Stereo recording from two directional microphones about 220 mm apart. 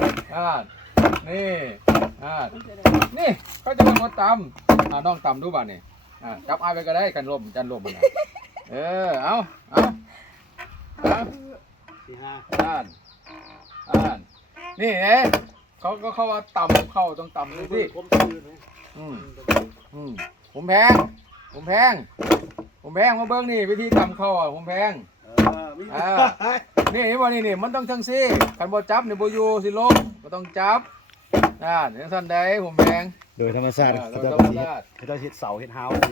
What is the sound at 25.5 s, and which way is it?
Chop, 15° left (ahead or behind).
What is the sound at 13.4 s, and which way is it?
Music, 5° right (ahead or behind).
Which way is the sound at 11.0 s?
10° right (ahead or behind).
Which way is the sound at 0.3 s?
10° right (ahead or behind).